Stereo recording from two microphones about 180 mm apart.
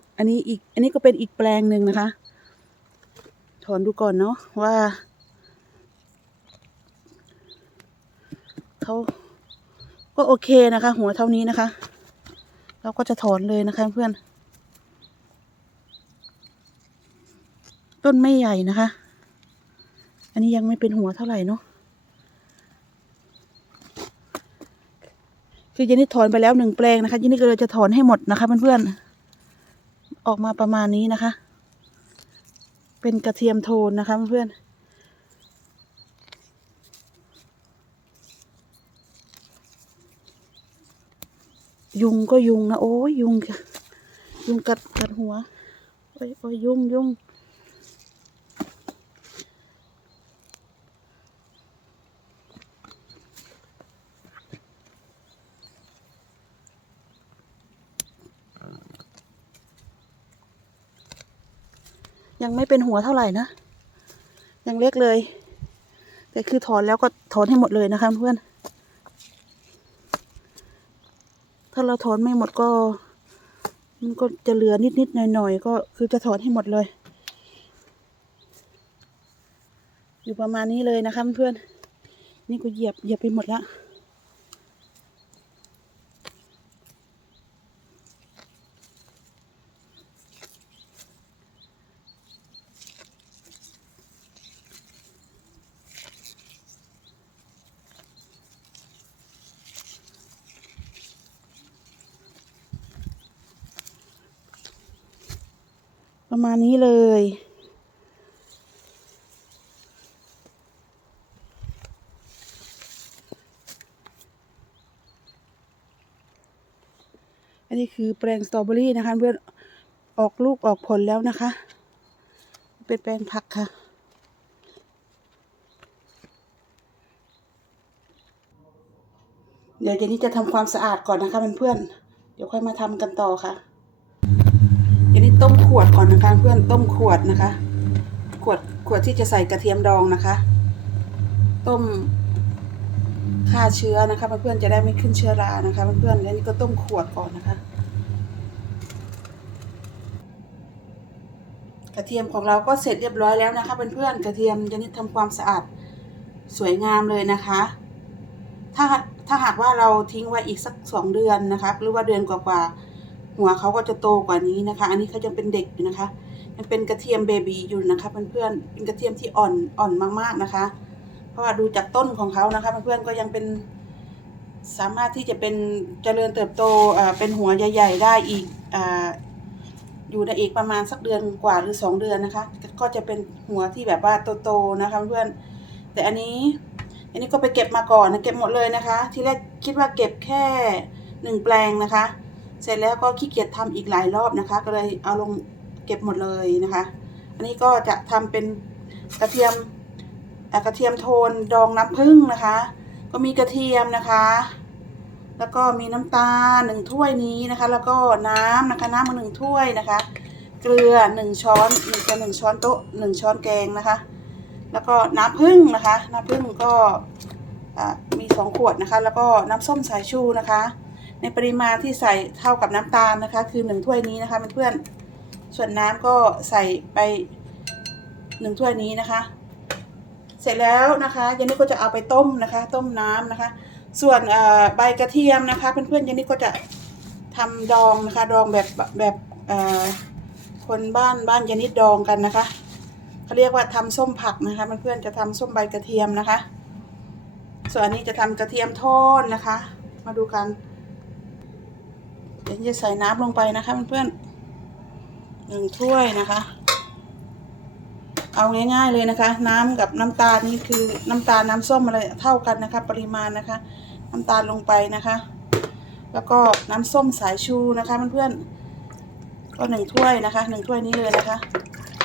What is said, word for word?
อันนี้อีกอันนี้ก็เป็นอีกแปลงหนึ่งนะคะถอนดูก่อนเนาะว่าเขาก็โอเคนะคะหัวเท่านี้นะคะเราก็จะถอนเลยนะคะเพื่อนต้นไม่ใหญ่นะคะอันนี้ยังไม่เป็นหัวเท่าไหร่เนาะคือยินนี่ถอนไปแล้วหนึ่งแปลงนะคะยินนี่ก็เลยจะถอนให้หมดนะคะเพื่อนๆออกมาประมาณนี้นะคะเป็นกระเทียมโทนนะคะเพื่อนยุงก็ยุงนะโอ้ยยุงยุงกัดกัดหัวโอ้ยโอ้ยยุงยุงยังไม่เป็นหัวเท่าไหร่นะยังเล็กเลยแต่คือถอนแล้วก็ถอนให้หมดเลยนะคะเพื่อนถ้าเราถอนไม่หมดก็มันก็จะเหลือนิดๆหน่อยๆก็คือจะถอนให้หมดเลยอยู่ประมาณนี้เลยนะคะเพื่อนนี่ก็เหยียบเหยียบไปหมดละประมาณนี้เลยอันนี้คือแปลงสตรอเบอรี่นะคะเพื่อนออกลูกออกผลแล้วนะคะเป็นแปลงผักค่ะเดี๋ยวเจนนี่จะทำความสะอาดก่อนนะคะเพื่อนๆเดี๋ยวค่อยมาทำกันต่อค่ะอันนี้ต้มขวดก่อนนะคะเพื่อนต้มขวดนะคะขวดขวดที่จะใส่กระเทียมดองนะคะต้มฆ่าเชื้อนะคะเพื่อนๆจะได้ไม่ขึ้นเชื้อรานะคะเพื่อนๆแล้วนี่ก็ต้มขวดก่อนนะคะกระเทียมของเราก็เสร็จเรียบร้อยแล้วนะคะเพื่อนๆกระเทียมจะนี่ทำความสะอาดสวยงามเลยนะคะถ้าถ้าหากว่าเราทิ้งไว้อีกสักสองเดือนนะคะหรือว่าเดือนกว่าหัวเขาก็จะโตกว่านี้นะคะอันนี้เขายังเป็นเด็กอยู่นะคะยังเป็นกระเทียมเบบีอยู่นะคะเพื่อนๆเป็นกระเทียมที่อ่อนอ่อนมากๆนะคะเพราะว่าดูจากต้นของเขานะคะเพื่อนๆก็ยังเป็นสามารถที่จะเป็นเจริญเติบโตอ่าเป็นหัวใหญ่ๆได้อีกอ่าอยู่ในอีกประมาณสักเดือนกว่าหรือสองเดือนนะคะก็จะเป็นหัวที่แบบว่าโตๆนะคะเพื่อนแต่อันนี้อันนี้ก็ไปเก็บมาก่อนนะเก็บหมดเลยนะคะทีแรกคิดว่าเก็บแค่หนึ่งแปลงนะคะเสร็จแล้วก็ขี้เกียจทำอีกหลายรอบนะคะก็เลยเอาลงเก็บหมดเลยนะคะอันนี้ก็จะทำเป็นกระเทียมกระเทียมโทนดองน้ำผึ้งนะคะก็มีกระเทียมนะคะแล้วก็มีน้ำตาลหนึ่งถ้วยนี้นะคะแล้วก็น้ำนะคะน้ำมาหนึ่งถ้วยนะคะเกลือหนึ่งช้อนหนึ่งกับหนึ่งช้อนโต๊ะหนึ่งช้อนแกงนะคะแล้วก็น้ำผึ้งนะคะน้ำผึ้งก็มีสองขวดนะคะแล้วก็น้ำส้มสายชูนะคะในปริมาณที่ใส่เท่ากับน้ำตาลนะคะคือหนึ่งถ้วยนี้นะคะเพื่อนๆส่วนน้ำก็ใส่ไปหนึ่งถ้วยนี้นะคะเสร็จแล้วนะคะยันนี่ก็จะเอาไปต้มนะคะต้มน้ำนะคะส่วนใบกระเทียมนะคะเพื่อนๆยันนี่ก็จะทำดองนะคะดองแบบแบบคนบ้านบ้านยันนี่ดองกันนะคะเขาเรียกว่าทำส้มผักนะคะเพื่อนๆจะทำส้มใบกระเทียมนะคะส่วนอันนี้จะทำกระเทียมทอดนะคะมาดูกันเดี๋ยวจะใส่น้ำลงไปนะคะเพื่อนๆหนึ่งถ้วยนะคะเอาง่ายๆเลยนะคะน้ำกับน้ำตาลนี่คือน้ำตาลน้ำส้มอะไรเท่ากันนะคะปริมาณนะคะน้ำตาลลงไปนะคะแล้วก็น้ำส้มสายชูนะคะเพื่อนๆก็หนึ่งถ้วยนะคะหนึ่งถ้วยนี้เลยนะคะ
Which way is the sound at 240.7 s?
30° right (ahead or behind).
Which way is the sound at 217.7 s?
25° right (ahead or behind).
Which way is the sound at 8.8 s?
5° right (ahead or behind).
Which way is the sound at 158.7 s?
20° right (ahead or behind).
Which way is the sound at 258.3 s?
35° right (ahead or behind).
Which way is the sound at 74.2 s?
15° right (ahead or behind).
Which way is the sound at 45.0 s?
45° right (ahead or behind).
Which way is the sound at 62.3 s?
15° right (ahead or behind).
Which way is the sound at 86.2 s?
5° right (ahead or behind).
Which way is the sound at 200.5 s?
25° right (ahead or behind).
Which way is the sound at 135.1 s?
30° right (ahead or behind).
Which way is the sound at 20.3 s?
5° right (ahead or behind).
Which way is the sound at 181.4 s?
25° right (ahead or behind).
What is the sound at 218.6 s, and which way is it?
A woman's voice, 25° right (ahead or behind).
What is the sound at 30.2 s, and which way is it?
Speech, 5° right (ahead or behind).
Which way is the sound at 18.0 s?
5° right (ahead or behind).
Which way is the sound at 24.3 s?
10° right (ahead or behind).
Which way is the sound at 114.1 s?
40° right (ahead or behind).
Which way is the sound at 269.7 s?
30° right (ahead or behind).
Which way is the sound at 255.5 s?
35° right (ahead or behind).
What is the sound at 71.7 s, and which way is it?
Speech, 15° right (ahead or behind).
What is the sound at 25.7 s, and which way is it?
Speech, 5° right (ahead or behind).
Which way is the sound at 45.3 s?
35° right (ahead or behind).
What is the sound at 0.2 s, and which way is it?
A woman's voice, 15° right (ahead or behind).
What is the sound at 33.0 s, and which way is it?
Speech, 5° right (ahead or behind).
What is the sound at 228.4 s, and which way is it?
A woman's voice, 30° right (ahead or behind).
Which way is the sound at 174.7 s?
30° right (ahead or behind).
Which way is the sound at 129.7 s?
20° right (ahead or behind).